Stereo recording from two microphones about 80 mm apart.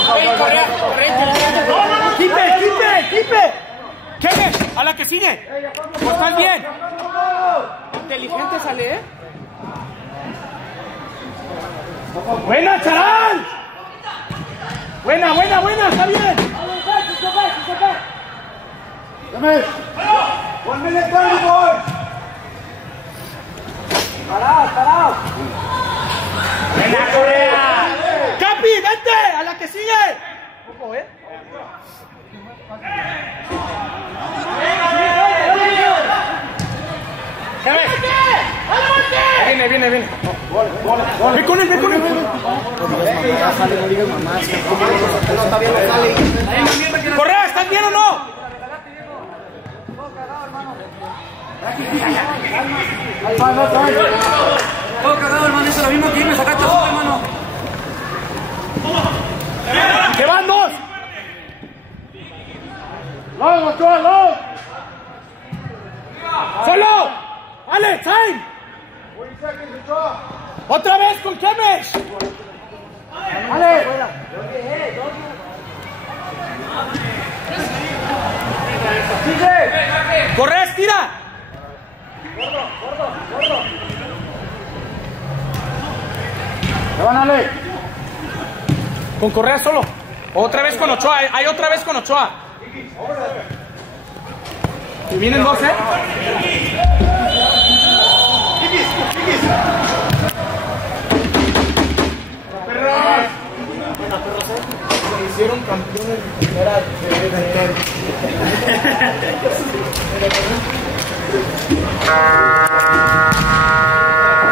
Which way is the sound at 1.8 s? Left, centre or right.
Centre.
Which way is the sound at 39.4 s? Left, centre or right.
Left.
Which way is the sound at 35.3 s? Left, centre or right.
Centre.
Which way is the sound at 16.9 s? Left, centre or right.
Left.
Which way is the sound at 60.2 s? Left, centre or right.
Left.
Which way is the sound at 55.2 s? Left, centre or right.
Centre.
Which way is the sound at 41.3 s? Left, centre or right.
Left.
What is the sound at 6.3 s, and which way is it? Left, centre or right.
Speech, left.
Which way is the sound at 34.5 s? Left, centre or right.
Centre.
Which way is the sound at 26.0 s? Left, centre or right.
Left.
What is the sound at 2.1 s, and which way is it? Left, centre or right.
Chatter, left.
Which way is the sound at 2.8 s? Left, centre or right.
Left.